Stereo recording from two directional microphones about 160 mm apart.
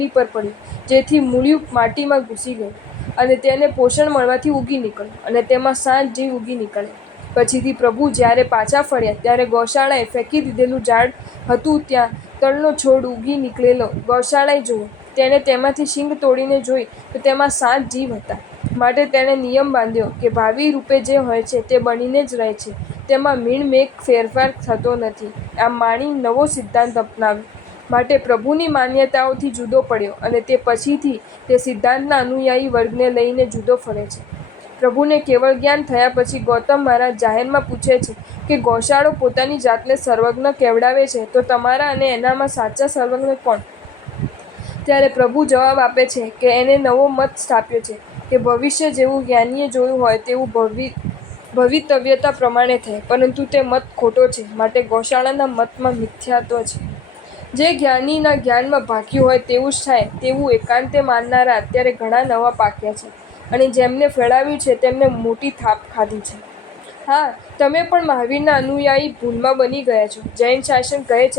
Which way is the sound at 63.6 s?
25° left (ahead or behind).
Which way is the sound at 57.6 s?
25° left (ahead or behind).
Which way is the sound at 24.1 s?
20° left (ahead or behind).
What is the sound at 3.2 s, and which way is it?
A woman's voice, 25° left (ahead or behind).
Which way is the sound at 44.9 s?
25° left (ahead or behind).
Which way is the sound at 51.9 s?
25° left (ahead or behind).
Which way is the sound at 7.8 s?
20° left (ahead or behind).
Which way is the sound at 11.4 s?
20° left (ahead or behind).